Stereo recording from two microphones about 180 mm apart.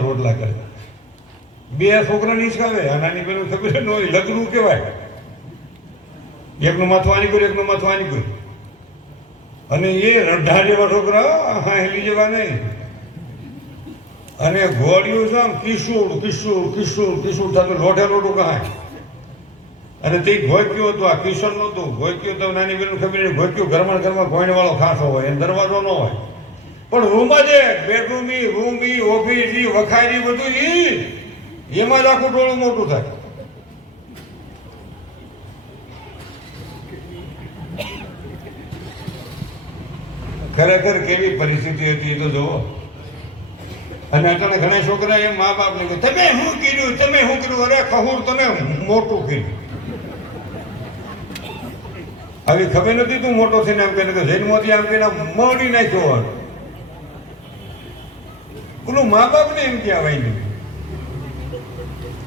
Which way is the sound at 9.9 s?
40° left (ahead or behind).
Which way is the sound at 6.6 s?
40° left (ahead or behind).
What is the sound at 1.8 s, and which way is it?
A man's voice, 40° left (ahead or behind).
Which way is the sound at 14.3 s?
40° left (ahead or behind).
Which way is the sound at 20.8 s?
40° left (ahead or behind).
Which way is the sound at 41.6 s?
35° left (ahead or behind).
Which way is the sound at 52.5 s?
40° left (ahead or behind).